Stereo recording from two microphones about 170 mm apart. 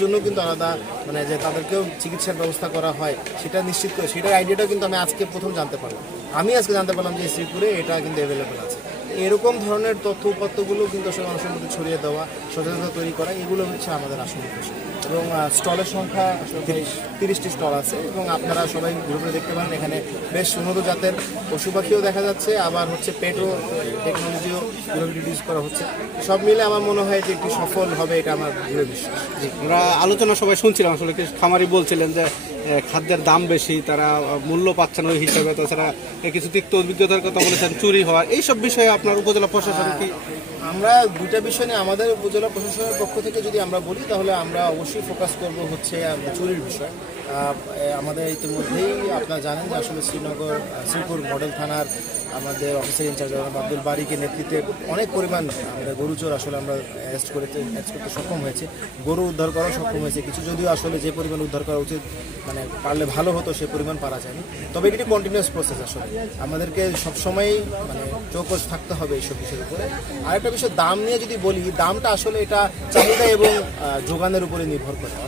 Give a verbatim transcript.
জন্য কিন্তু আলাদা মানে যে তাদেরকেও চিকিৎসার ব্যবস্থা করা হয় সেটা নিশ্চিত করে সেটার আইডিয়াটাও কিন্তু আমি আজকে প্রথম জানতে পারলাম। আমি আজকে জানতে পারলাম যে শ্রীপুরে এটা কিন্তু অ্যাভেলেবেল আছে। এরকম ধরনের তথ্য উপাত্তগুলো কিন্তু আসলে মানুষের মধ্যে ছড়িয়ে দেওয়া, সচেতনতা তৈরি করা, এগুলো হচ্ছে আমাদের আসল উদ্দেশ্য। এবং স্টলের সংখ্যা তিরিশটি স্টল আছে এবং আপনারা সবাই ঘুরে দেখতে পারেন এখানে বেশ উন্নত জাতের পশু পাখিও দেখা যাচ্ছে, আবার হচ্ছে পেটও টেকনোলজিও ইউজ করা হচ্ছে। সব মিলে আমার মনে হয় যে একটি সফল হবে, এটা আমার দৃঢ় বিশ্বাস। আমরা আলোচনা সবাই শুনছিলাম, আসলে খামারি বলছিলেন যে খাদ্যের দাম বেশি, তারা মূল্য পাচ্ছেন ওই হিসাবে, তাছাড়া কিছু তিক্ত অভিজ্ঞতার কথা বলেছেন, চুরি হওয়ার, এইসব বিষয়ে আপনার উপজেলা প্রশাসন কি? আমরা দুইটা বিষয় নিয়ে আমাদের উপজেলা প্রশাসনের পক্ষ থেকে যদি আমরা বলি তাহলে আমরা অবশ্যই ফোকাস করব হচ্ছে চুরির বিষয়। আমাদের ইতিমধ্যেই আপনারা জানেন যে আসলে শ্রীনগর শ্রীপুর মডেল থানার আমাদের অফিসার ইনচার্জ আব্দুল বারিকের নেতৃত্বে অনেক পরিমাণ আমাদের গরু চোর আসলে আমরা অ্যারেস্ট করতে অ্যারেস্ট করতে সক্ষম হয়েছে, গরু উদ্ধার করাও সক্ষম হয়েছে কিছু, যদিও আসলে যে পরিমাণ উদ্ধার করা উচিত মানে পারলে ভালো হতো সে পরিমাণ পারা যায়নি। তবে এটি কন্টিনিউয়াস প্রসেস, আসলে আমাদেরকে সবসময়ই মানে চৌকস থাকতে হবে এইসব বিষয়ের উপরে। আরেকটা বিষয় দাম নিয়ে যদি বলি, দামটা আসলে এটা চাহিদা এবং যোগানের উপরে নির্ভর করে।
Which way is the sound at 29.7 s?
55° left (ahead or behind).